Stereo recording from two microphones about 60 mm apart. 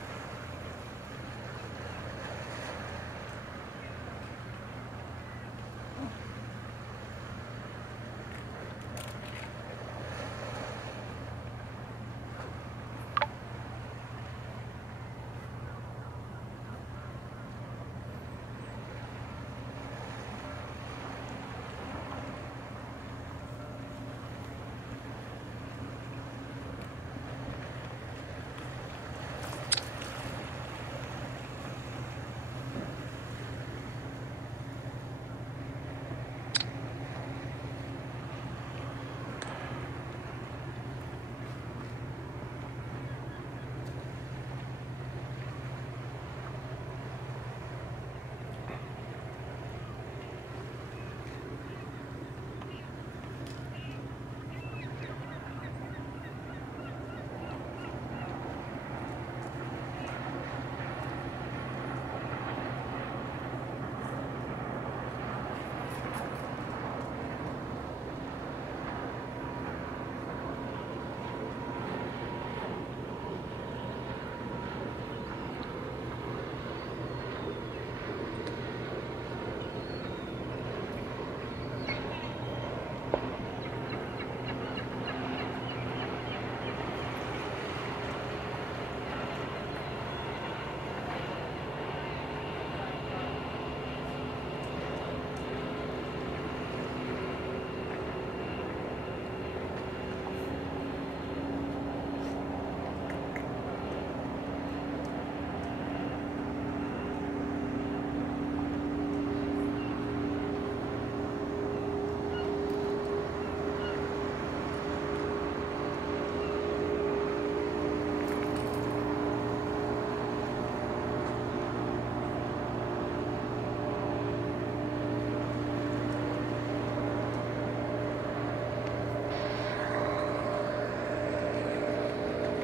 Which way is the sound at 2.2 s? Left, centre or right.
Right.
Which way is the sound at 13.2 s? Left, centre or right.
Right.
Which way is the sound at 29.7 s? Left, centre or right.
Right.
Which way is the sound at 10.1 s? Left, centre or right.
Right.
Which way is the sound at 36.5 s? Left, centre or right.
Right.